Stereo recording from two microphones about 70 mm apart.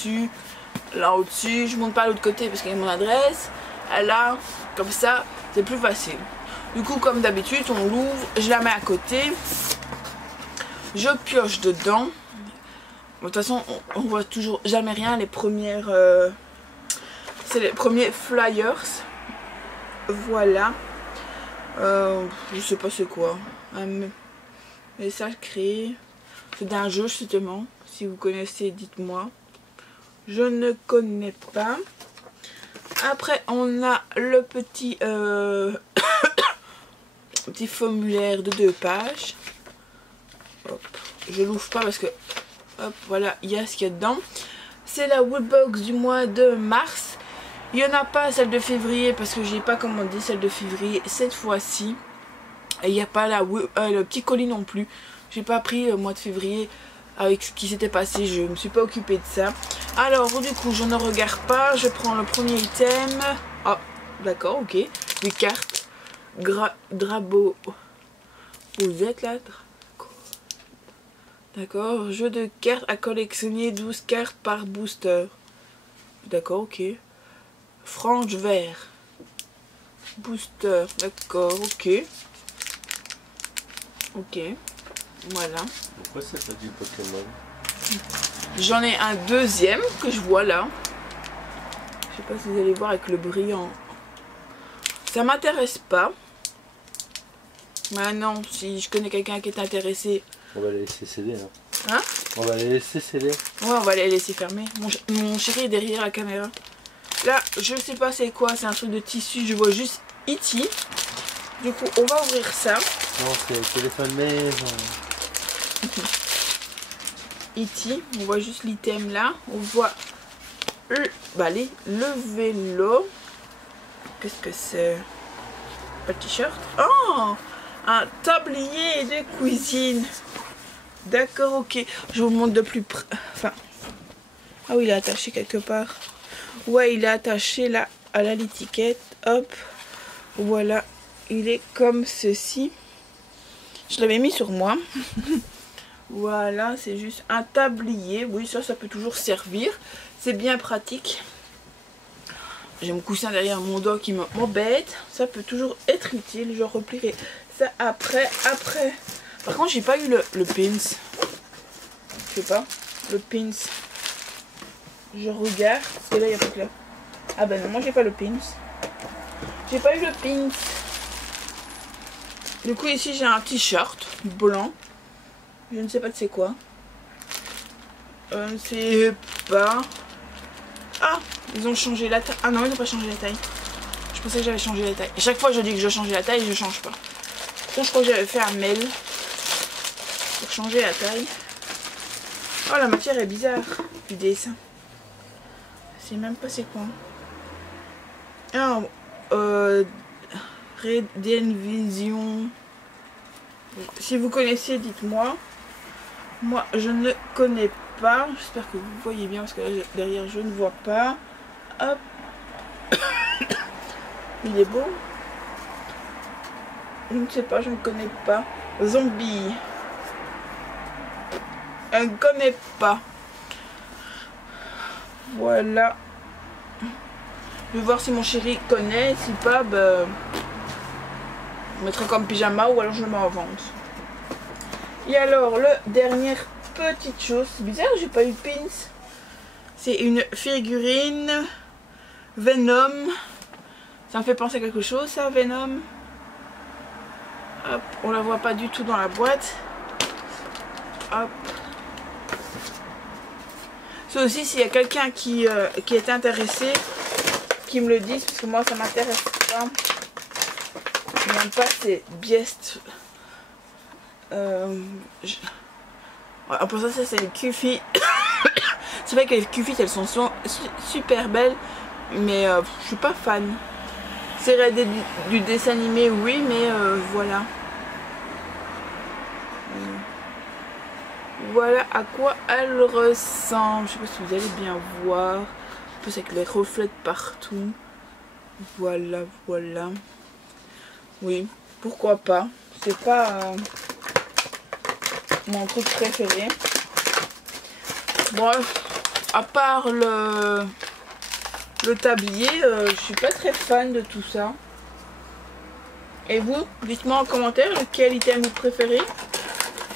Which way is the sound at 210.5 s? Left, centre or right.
Centre.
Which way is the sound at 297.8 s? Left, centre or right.
Right.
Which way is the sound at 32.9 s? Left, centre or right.
Centre.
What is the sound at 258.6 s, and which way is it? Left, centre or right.
Speech, right.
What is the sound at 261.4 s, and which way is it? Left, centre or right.
Speech, right.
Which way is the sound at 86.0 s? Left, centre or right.
Right.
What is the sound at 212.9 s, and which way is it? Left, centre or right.
Cough, centre.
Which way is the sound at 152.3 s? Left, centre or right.
Right.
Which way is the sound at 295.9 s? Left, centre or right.
Right.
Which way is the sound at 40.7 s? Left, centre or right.
Centre.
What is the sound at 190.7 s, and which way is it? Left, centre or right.
Speech, centre.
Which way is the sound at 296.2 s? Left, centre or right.
Right.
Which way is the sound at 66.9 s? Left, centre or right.
Centre.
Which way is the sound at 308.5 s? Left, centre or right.
Right.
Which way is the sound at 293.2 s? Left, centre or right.
Right.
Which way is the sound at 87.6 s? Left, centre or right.
Right.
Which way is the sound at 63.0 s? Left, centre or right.
Centre.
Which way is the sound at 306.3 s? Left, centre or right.
Centre.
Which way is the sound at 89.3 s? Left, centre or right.
Centre.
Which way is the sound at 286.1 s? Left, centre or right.
Centre.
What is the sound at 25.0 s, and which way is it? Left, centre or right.
Speech, centre.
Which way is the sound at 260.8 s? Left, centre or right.
Right.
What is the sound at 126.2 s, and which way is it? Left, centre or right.
Speech, centre.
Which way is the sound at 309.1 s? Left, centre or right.
Right.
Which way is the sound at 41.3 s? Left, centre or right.
Centre.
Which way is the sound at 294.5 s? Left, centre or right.
Right.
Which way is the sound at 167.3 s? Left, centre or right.
Right.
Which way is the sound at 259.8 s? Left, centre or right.
Right.